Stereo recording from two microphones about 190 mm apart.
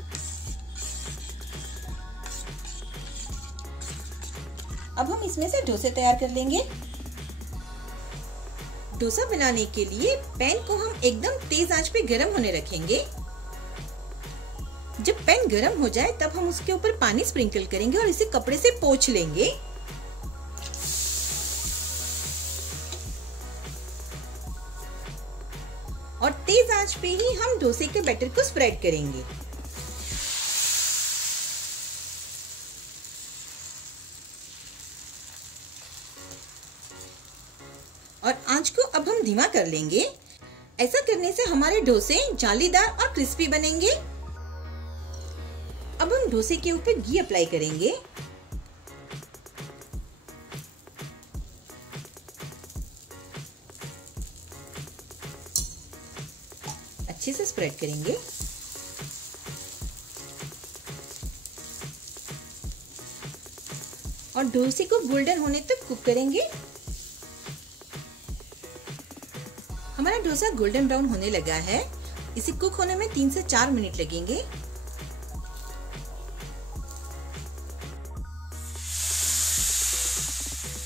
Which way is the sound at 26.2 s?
60° right (ahead or behind).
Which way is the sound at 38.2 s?
60° right (ahead or behind).